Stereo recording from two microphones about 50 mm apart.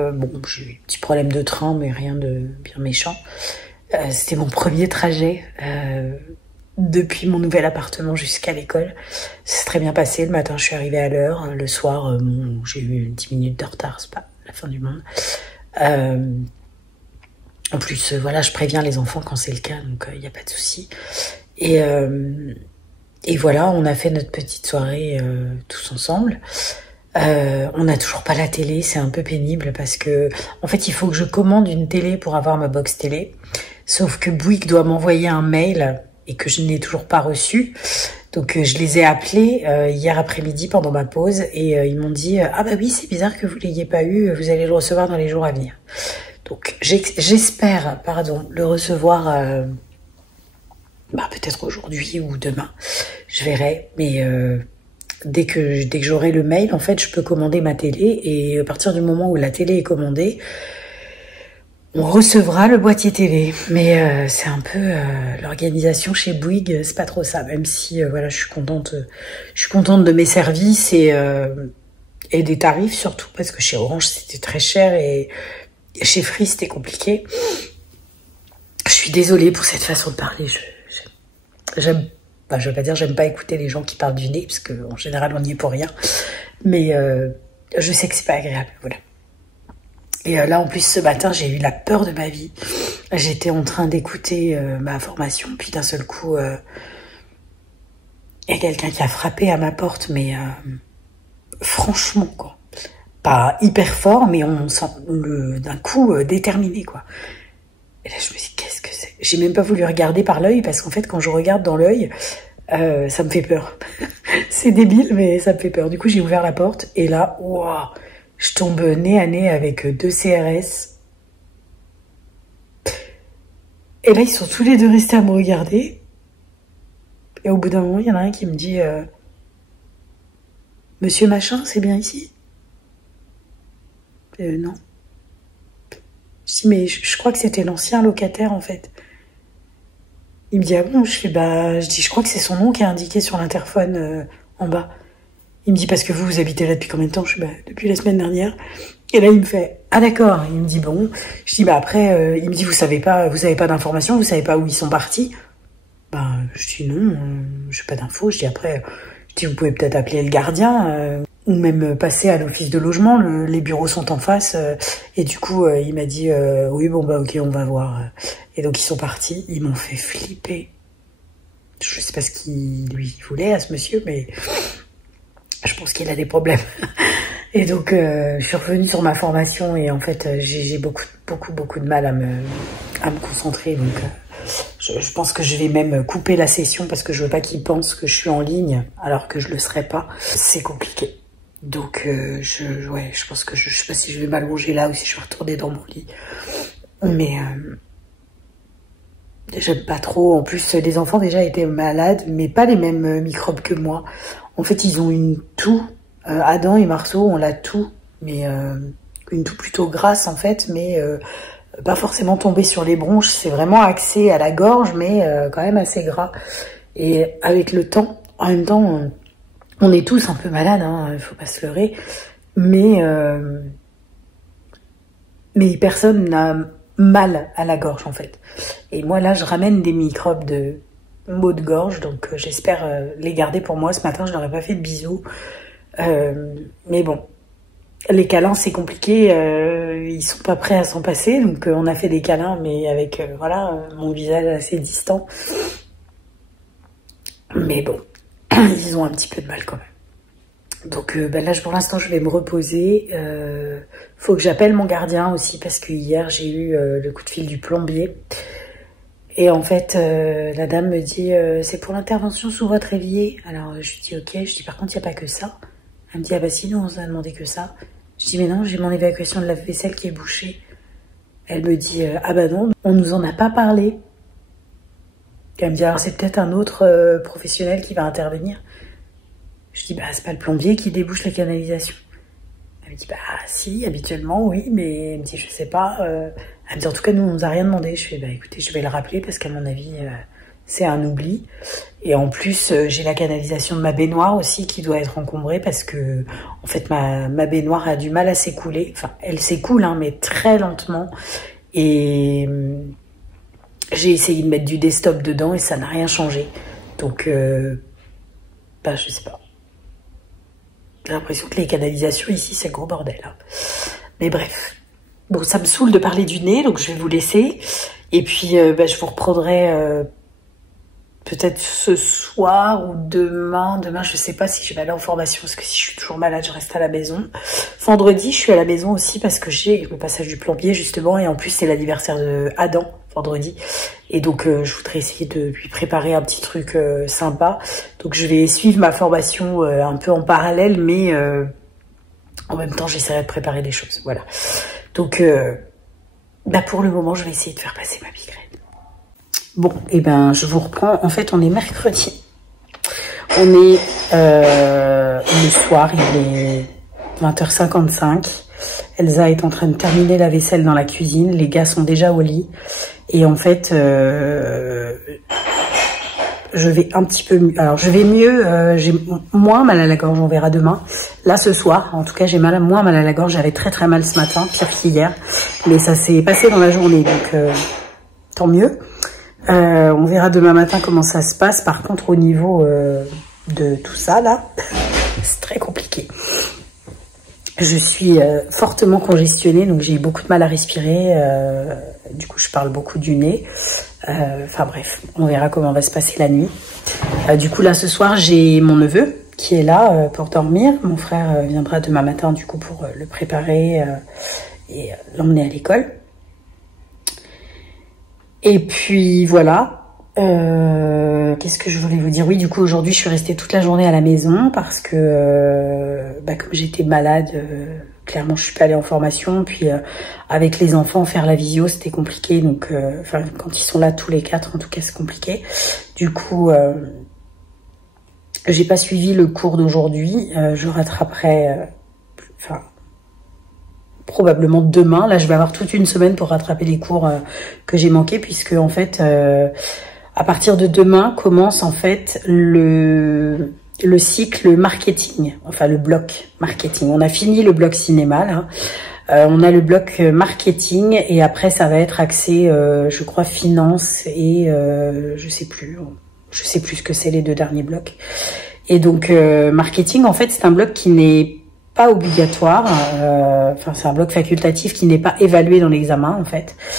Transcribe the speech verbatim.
Euh, bon, j'ai eu un petit problème de train, mais rien de bien méchant. Euh, C'était mon premier trajet euh, depuis mon nouvel appartement jusqu'à l'école. Ça s'est très bien passé. Le matin, je suis arrivée à l'heure. Le soir, euh, bon, j'ai eu dix minutes de retard. C'est pas la fin du monde. Euh, en plus, euh, voilà, je préviens les enfants quand c'est le cas, donc il euh, n'y a pas de souci. Et, euh, et voilà, on a fait notre petite soirée euh, tous ensemble. Euh, on n'a toujours pas la télé, c'est un peu pénible parce que en fait il faut que je commande une télé pour avoir ma box télé, sauf que Bouygues doit m'envoyer un mail et que je n'ai toujours pas reçu. Donc euh, je les ai appelés euh, hier après-midi pendant ma pause et euh, ils m'ont dit euh, ah bah oui, c'est bizarre que vous l'ayez pas eu, vous allez le recevoir dans les jours à venir. Donc j'espère pardon le recevoir euh, bah, peut-être aujourd'hui ou demain, je verrai, mais euh, Dès que, dès que j'aurai le mail, en fait, je peux commander ma télé et à partir du moment où la télé est commandée, on recevra le boîtier télé. Mais euh, c'est un peu euh, l'organisation chez Bouygues, c'est pas trop ça. Même si, euh, voilà, je suis contente, euh, je suis contente de mes services et euh, et des tarifs surtout parce que chez Orange c'était très cher et chez Free c'était compliqué. Je suis désolée pour cette façon de parler. J'aime Enfin, je ne veux pas dire j'aime pas écouter les gens qui parlent du nez, parce qu'en général, on n'y est pour rien. Mais euh, je sais que c'est pas agréable, voilà. Et euh, là, en plus, ce matin, j'ai eu la peur de ma vie. J'étais en train d'écouter euh, ma formation, puis d'un seul coup, il euh, y a quelqu'un qui a frappé à ma porte, mais euh, franchement, quoi. Pas hyper fort, mais on sent d'un coup euh, déterminé, quoi. Et là, je me suis dit, qu'est-ce que c'est? J'ai même pas voulu regarder par l'œil, parce qu'en fait, quand je regarde dans l'œil, euh, ça me fait peur. C'est débile, mais ça me fait peur. Du coup, j'ai ouvert la porte, et là, wow, je tombe nez à nez avec deux C R S. Et là, ils sont tous les deux restés à me regarder. Et au bout d'un moment, il y en a un qui me dit euh, « Monsieur Machin, c'est bien ici ?» Euh, non. Je dis, mais je, je crois que c'était l'ancien locataire, en fait. Il me dit, ah bon? Je fais, bah, je dis, je crois que c'est son nom qui est indiqué sur l'interphone euh, en bas. Il me dit, parce que vous, vous habitez là depuis combien de temps? Je dis, bah, depuis la semaine dernière. Et là, il me fait, ah d'accord. Il me dit, bon. Je dis, bah après, euh, il me dit, vous savez pas, vous avez pas d'informations, vous savez pas où ils sont partis? Bah, je dis, non, euh, j'ai pas d'infos. Je dis, après, je dis, vous pouvez peut-être appeler le gardien, euh, ou même passer à l'office de logement, le, les bureaux sont en face, euh, et du coup, euh, il m'a dit, euh, oui, bon, bah, ok, on va voir. Et donc, ils sont partis, ils m'ont fait flipper. Je sais pas ce qu'il lui voulait à ce monsieur, mais je pense qu'il a des problèmes. Et donc, euh, je suis revenue sur ma formation, et en fait, j'ai beaucoup, beaucoup, beaucoup de mal à me, à me concentrer, donc euh, je, je pense que je vais même couper la session, parce que je veux pas qu'ils pensent que je suis en ligne, alors que je le serai pas. C'est compliqué. Donc, euh, je, ouais, je pense que je, je sais pas si je vais m'allonger là ou si je vais retourner dans mon lit. Mais euh, j'aime pas trop. En plus, les enfants déjà étaient malades, mais pas les mêmes microbes que moi. En fait, ils ont une toux. Euh, Adam et Marceau ont la toux, mais euh, une toux plutôt grasse en fait, mais euh, pas forcément tombée sur les bronches. C'est vraiment axé à la gorge, mais euh, quand même assez gras. Et avec le temps, en même temps... On, On est tous un peu malades, hein, il faut pas se leurrer, mais euh, mais personne n'a mal à la gorge en fait. Et moi là, je ramène des microbes de maux de gorge, donc euh, j'espère euh, les garder pour moi. Ce matin, je n'aurais pas fait de bisous, euh, mais bon, les câlins c'est compliqué, euh, ils sont pas prêts à s'en passer, donc euh, on a fait des câlins, mais avec euh, voilà mon visage assez distant. Mais bon, ils ont un petit peu de mal quand même. Donc euh, bah là, pour l'instant, je vais me reposer. Euh, faut que j'appelle mon gardien aussi, parce que hier, j'ai eu euh, le coup de fil du plombier. Et en fait, euh, la dame me dit, euh, c'est pour l'intervention sous votre évier. Alors, je lui dis, ok. Je dis, par contre, il n'y a pas que ça. Elle me dit, ah bah si, nous, on s'en a demandé que ça. Je dis, mais non, j'ai mon évacuation de lave-vaisselle qui est bouchée. Elle me dit, euh, ah bah non, on nous en a pas parlé. Elle me dit, alors c'est peut-être un autre euh, professionnel qui va intervenir. Je dis, bah c'est pas le plombier qui débouche la canalisation. Elle me dit, bah si, habituellement, oui, mais elle me dit, je sais pas. Euh... Elle me dit, en tout cas, nous, on nous a rien demandé. Je fais, bah écoutez, je vais le rappeler parce qu'à mon avis, euh, c'est un oubli. Et en plus, euh, j'ai la canalisation de ma baignoire aussi qui doit être encombrée parce que, en fait, ma, ma baignoire a du mal à s'écouler. Enfin, elle s'écoule, hein, mais très lentement. Et euh, j'ai essayé de mettre du desktop dedans et ça n'a rien changé. Donc, euh, bah, je sais pas. J'ai l'impression que les canalisations ici, c'est gros bordel. Hein. Mais bref. Bon, ça me saoule de parler du nez, donc je vais vous laisser. Et puis, euh, bah, je vous reprendrai euh, peut-être ce soir ou demain. Demain, je sais pas si je vais aller en formation, parce que si je suis toujours malade, je reste à la maison. Vendredi, je suis à la maison aussi, parce que j'ai le passage du plombier, justement. Et en plus, c'est l'anniversaire de Adam, vendredi. Et donc, euh, je voudrais essayer de lui préparer un petit truc euh, sympa. Donc, je vais suivre ma formation euh, un peu en parallèle, mais euh, en même temps, j'essaierai de préparer des choses. Voilà. Donc, euh, bah pour le moment, je vais essayer de faire passer ma migraine. Bon, et eh ben, je vous reprends. En fait, on est mercredi. On est euh, le soir, il est vingt heures cinquante-cinq. Elsa est en train de terminer la vaisselle dans la cuisine. Les gars sont déjà au lit. Et en fait, euh, je vais un petit peu mieux. Alors, je vais mieux. Euh, j'ai moins mal à la gorge, on verra demain. Là, ce soir, en tout cas, j'ai mal, moins mal à la gorge. J'avais très très mal ce matin, pire qu'hier. Mais ça s'est passé dans la journée, donc euh, tant mieux. Euh, on verra demain matin comment ça se passe. Par contre, au niveau euh, de tout ça, là, c'est très compliqué. Je suis euh, fortement congestionnée, donc j'ai eu beaucoup de mal à respirer. Euh, du coup, je parle beaucoup du nez. Enfin euh, bref, on verra comment va se passer la nuit. Euh, du coup, là, ce soir, j'ai mon neveu qui est là euh, pour dormir. Mon frère euh, viendra demain matin, du coup, pour euh, le préparer euh, et euh, l'emmener à l'école. Et puis, voilà. Euh, Qu'est-ce que je voulais vous dire? Oui, du coup, aujourd'hui, je suis restée toute la journée à la maison parce que, euh, bah, comme j'étais malade, euh, clairement, je suis pas allée en formation. Puis, euh, avec les enfants, faire la visio, c'était compliqué. Donc, euh, enfin, quand ils sont là tous les quatre, en tout cas, c'est compliqué. Du coup, euh, j'ai pas suivi le cours d'aujourd'hui. Euh, je rattraperai, euh, enfin, probablement demain. Là, je vais avoir toute une semaine pour rattraper les cours euh, que j'ai manqués, puisque en fait, euh, à partir de demain commence en fait le le cycle marketing, enfin le bloc marketing. On a fini le bloc cinéma là. Euh, on a le bloc marketing et après ça va être axé, euh, je crois, finance et euh, je sais plus, je sais plus ce que c'est les deux derniers blocs. Et donc euh, marketing, en fait, c'est un bloc qui n'est pas obligatoire. Euh, enfin, c'est un bloc facultatif qui n'est pas évalué dans l'examen en fait.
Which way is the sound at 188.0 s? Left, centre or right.
Right.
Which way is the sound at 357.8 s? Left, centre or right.
Right.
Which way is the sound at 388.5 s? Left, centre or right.
Right.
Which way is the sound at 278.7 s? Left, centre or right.
Right.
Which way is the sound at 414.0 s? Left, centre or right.
Right.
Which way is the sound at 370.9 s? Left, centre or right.
Right.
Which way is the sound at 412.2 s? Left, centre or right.
Right.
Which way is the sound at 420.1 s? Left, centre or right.
Right.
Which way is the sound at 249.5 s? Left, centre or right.
Right.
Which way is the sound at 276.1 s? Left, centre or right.
Right.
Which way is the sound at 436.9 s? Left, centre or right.
Right.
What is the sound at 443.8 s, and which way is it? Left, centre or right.
A woman's voice, right.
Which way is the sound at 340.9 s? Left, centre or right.
Right.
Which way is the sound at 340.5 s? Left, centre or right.
Right.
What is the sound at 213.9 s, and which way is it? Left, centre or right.
Speech, right.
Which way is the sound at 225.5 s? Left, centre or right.
Right.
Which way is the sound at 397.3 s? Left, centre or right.
Right.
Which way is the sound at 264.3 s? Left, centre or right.
Right.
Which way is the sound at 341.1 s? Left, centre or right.
Right.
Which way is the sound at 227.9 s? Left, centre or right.
Right.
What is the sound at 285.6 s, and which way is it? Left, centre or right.
A woman's voice, right.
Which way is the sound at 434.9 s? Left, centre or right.
Right.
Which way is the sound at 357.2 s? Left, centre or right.
Right.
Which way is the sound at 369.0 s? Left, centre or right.
Right.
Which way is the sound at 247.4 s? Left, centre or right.
Right.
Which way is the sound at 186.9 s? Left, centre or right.
Right.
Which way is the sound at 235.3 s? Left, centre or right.
Right.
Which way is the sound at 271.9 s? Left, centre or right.
Right.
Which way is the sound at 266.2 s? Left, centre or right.
Right.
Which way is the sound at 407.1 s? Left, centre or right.
Right.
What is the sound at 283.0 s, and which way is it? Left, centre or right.
Speech, right.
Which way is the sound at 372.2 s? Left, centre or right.
Right.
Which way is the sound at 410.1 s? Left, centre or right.
Right.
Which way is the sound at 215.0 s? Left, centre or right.
Right.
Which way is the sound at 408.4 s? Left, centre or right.
Right.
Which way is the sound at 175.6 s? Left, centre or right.
Right.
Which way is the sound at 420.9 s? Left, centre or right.
Centre.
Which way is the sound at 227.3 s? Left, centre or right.
Right.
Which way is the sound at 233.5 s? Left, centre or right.
Right.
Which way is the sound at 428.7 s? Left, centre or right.
Right.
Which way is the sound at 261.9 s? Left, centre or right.
Right.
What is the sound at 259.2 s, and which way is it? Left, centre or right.
Speech, right.